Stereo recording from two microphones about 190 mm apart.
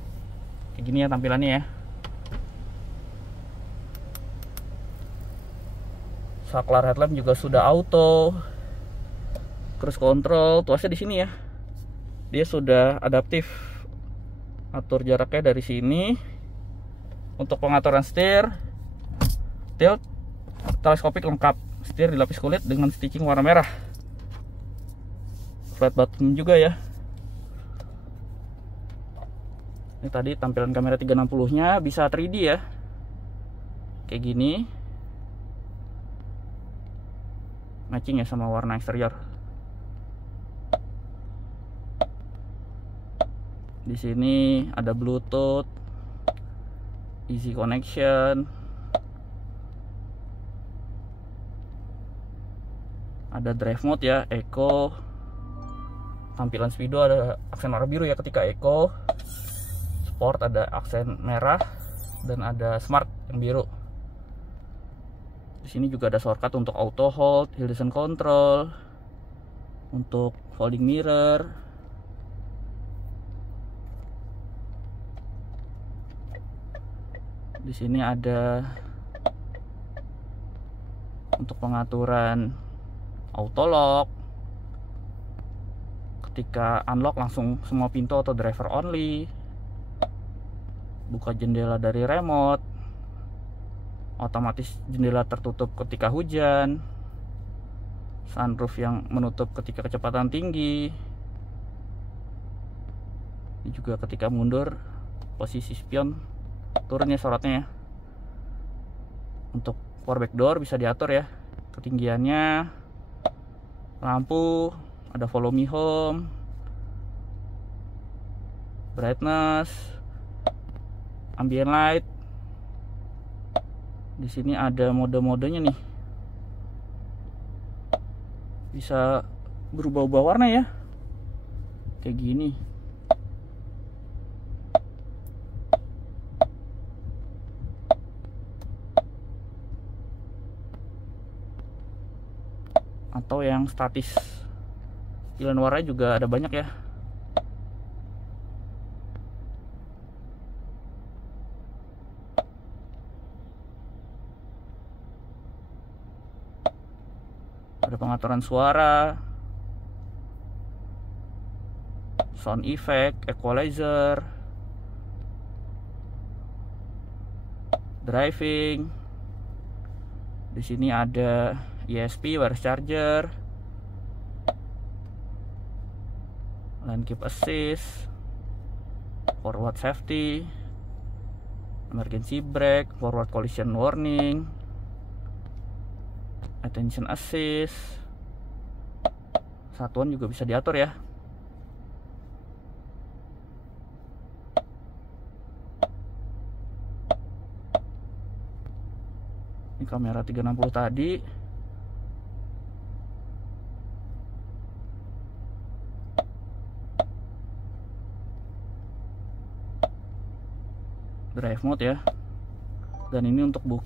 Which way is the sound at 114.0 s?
5° right (ahead or behind).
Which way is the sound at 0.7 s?
5° right (ahead or behind).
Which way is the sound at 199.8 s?
Centre (ahead or behind).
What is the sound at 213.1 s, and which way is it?
Speech, 5° right (ahead or behind).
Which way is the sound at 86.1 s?
5° right (ahead or behind).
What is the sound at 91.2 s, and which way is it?
Speech, 5° right (ahead or behind).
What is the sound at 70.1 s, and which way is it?
Speech, 30° right (ahead or behind).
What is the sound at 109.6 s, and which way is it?
Speech, 5° right (ahead or behind).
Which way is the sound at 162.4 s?
Centre (ahead or behind).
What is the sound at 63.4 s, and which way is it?
Speech, 25° right (ahead or behind).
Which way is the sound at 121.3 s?
Centre (ahead or behind).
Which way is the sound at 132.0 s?
15° left (ahead or behind).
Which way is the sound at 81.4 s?
5° right (ahead or behind).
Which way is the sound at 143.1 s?
5° right (ahead or behind).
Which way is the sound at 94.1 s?
5° right (ahead or behind).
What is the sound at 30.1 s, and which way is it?
Speech, 5° right (ahead or behind).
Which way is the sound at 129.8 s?
5° left (ahead or behind).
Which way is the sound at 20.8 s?
5° right (ahead or behind).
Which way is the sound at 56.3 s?
10° right (ahead or behind).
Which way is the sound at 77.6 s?
Centre (ahead or behind).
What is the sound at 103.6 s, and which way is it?
Speech, 5° right (ahead or behind).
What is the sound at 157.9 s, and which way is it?
Speech, centre (ahead or behind).